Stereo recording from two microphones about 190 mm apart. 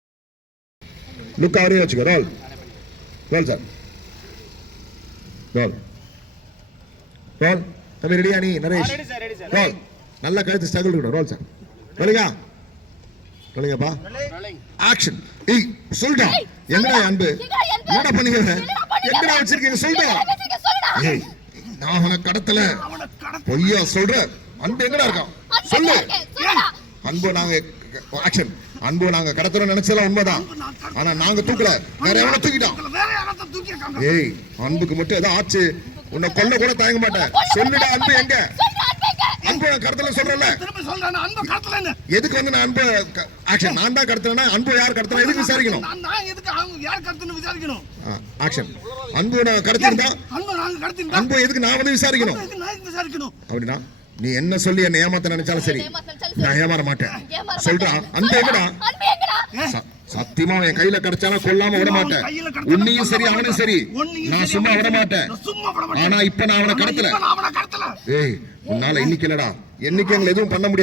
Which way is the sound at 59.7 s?
55° right (ahead or behind).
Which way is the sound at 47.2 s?
Centre (ahead or behind).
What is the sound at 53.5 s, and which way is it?
A man's voice, 50° right (ahead or behind).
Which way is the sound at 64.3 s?
65° right (ahead or behind).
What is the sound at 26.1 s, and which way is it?
Speech, 5° left (ahead or behind).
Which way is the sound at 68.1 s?
60° right (ahead or behind).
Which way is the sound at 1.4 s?
50° right (ahead or behind).